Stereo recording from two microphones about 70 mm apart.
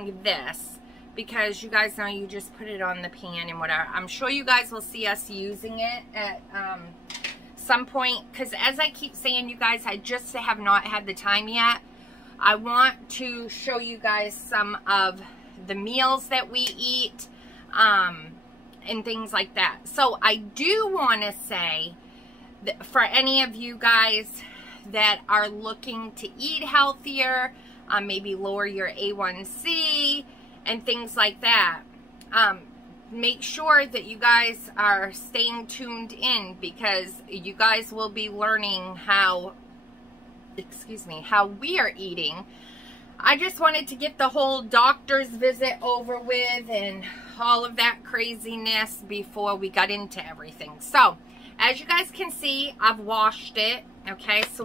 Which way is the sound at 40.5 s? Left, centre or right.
Centre.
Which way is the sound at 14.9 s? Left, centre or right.
Centre.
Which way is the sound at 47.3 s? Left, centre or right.
Centre.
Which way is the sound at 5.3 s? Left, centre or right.
Centre.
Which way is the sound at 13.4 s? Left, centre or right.
Left.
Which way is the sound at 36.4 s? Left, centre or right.
Centre.